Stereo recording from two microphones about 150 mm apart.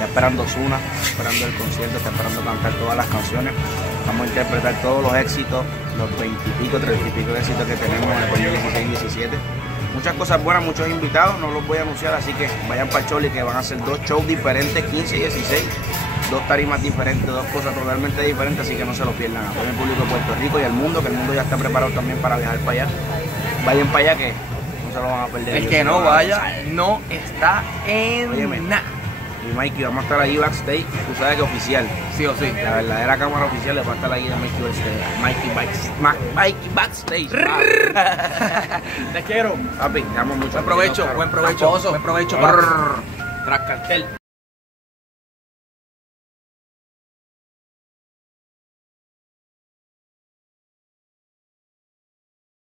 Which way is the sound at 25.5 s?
10° right (ahead or behind).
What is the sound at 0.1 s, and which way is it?
Speech, 20° left (ahead or behind).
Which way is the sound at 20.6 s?
20° left (ahead or behind).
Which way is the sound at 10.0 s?
15° left (ahead or behind).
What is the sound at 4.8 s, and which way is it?
Speech, 20° left (ahead or behind).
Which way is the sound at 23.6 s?
20° left (ahead or behind).